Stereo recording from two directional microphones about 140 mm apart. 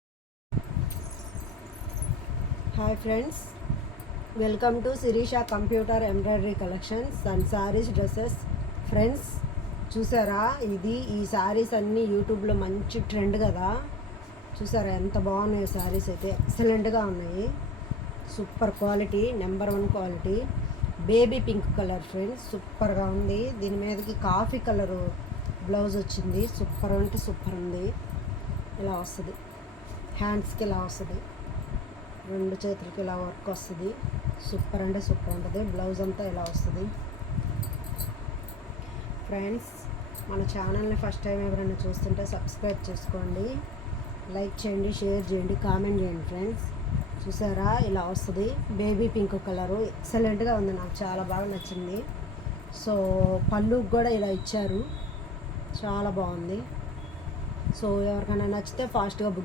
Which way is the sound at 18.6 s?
40° left (ahead or behind).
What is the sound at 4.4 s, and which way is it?
A woman's voice, 30° left (ahead or behind).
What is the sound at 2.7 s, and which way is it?
A woman's voice, 40° left (ahead or behind).